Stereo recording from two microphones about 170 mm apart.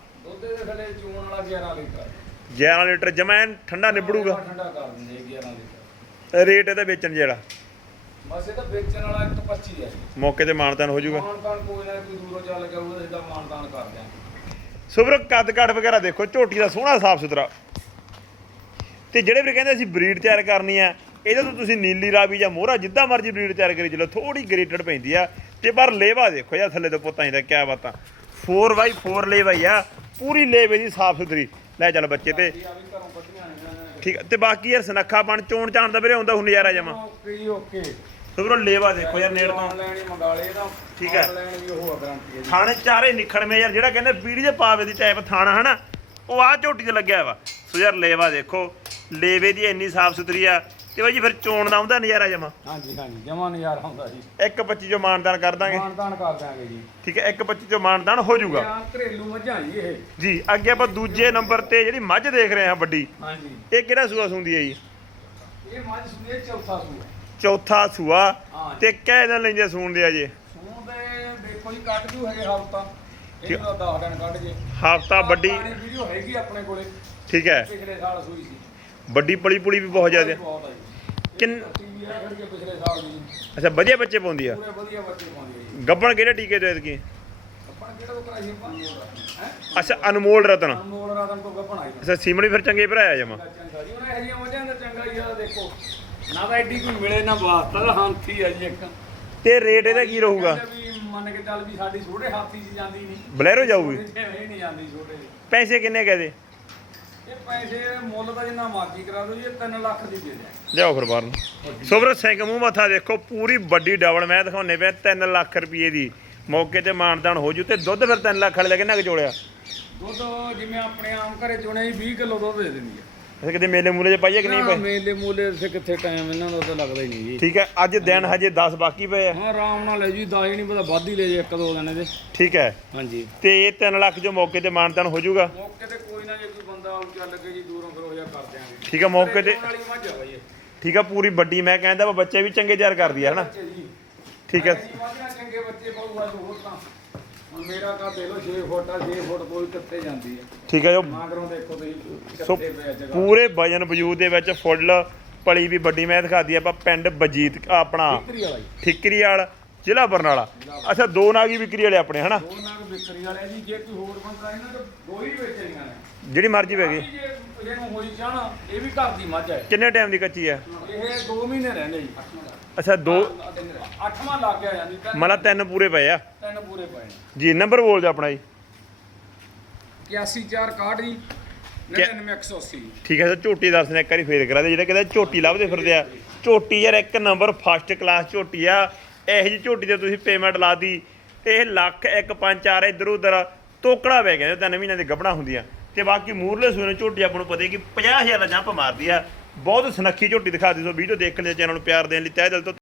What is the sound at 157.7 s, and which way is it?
A man's voice, 15° right (ahead or behind).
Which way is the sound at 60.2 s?
10° right (ahead or behind).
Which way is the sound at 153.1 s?
15° right (ahead or behind).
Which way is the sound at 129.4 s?
75° right (ahead or behind).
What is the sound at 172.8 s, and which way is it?
A man's voice, 10° right (ahead or behind).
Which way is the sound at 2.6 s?
15° right (ahead or behind).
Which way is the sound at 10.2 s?
15° right (ahead or behind).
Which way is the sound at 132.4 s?
20° right (ahead or behind).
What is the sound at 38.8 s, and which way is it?
A man's voice, 25° left (ahead or behind).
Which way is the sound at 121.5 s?
75° right (ahead or behind).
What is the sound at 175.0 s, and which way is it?
A man's voice, 10° right (ahead or behind).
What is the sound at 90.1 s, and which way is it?
Speech, 5° right (ahead or behind).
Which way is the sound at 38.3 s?
5° left (ahead or behind).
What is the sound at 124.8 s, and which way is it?
Speech, 80° right.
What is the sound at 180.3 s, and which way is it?
Speech, 80° right.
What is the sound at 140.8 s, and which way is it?
A man's voice, 20° right (ahead or behind).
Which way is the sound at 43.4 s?
10° right (ahead or behind).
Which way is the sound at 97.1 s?
60° right (ahead or behind).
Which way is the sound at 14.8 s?
5° right (ahead or behind).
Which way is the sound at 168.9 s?
5° right (ahead or behind).